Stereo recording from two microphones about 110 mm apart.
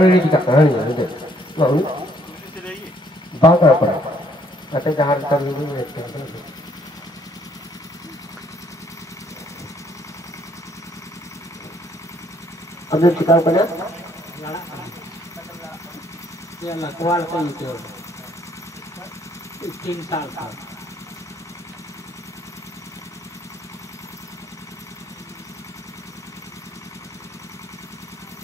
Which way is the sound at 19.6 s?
25° left (ahead or behind).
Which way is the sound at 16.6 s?
30° left (ahead or behind).